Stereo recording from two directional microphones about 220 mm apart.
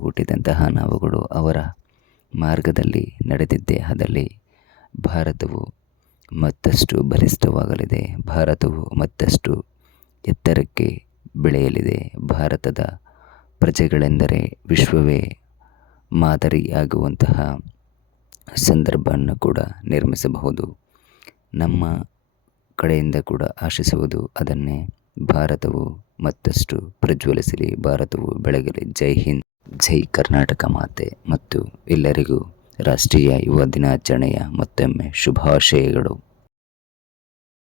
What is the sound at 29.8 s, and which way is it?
Speech, 35° left (ahead or behind).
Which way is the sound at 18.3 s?
45° left (ahead or behind).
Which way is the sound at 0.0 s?
50° left (ahead or behind).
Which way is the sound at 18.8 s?
50° left (ahead or behind).